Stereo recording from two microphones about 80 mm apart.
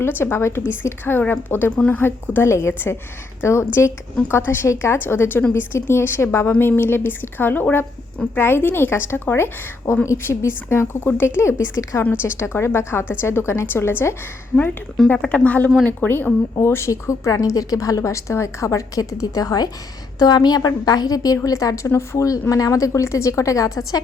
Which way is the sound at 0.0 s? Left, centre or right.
Left.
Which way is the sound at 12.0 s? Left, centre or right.
Left.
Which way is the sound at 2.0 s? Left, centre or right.
Left.